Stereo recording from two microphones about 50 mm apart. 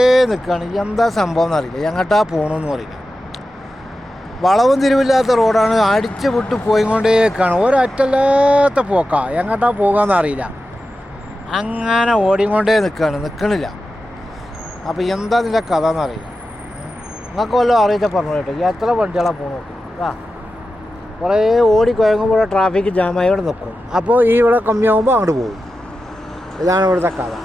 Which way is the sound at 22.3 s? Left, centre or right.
Centre.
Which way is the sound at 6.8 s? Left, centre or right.
Centre.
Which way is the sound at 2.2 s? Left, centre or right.
Centre.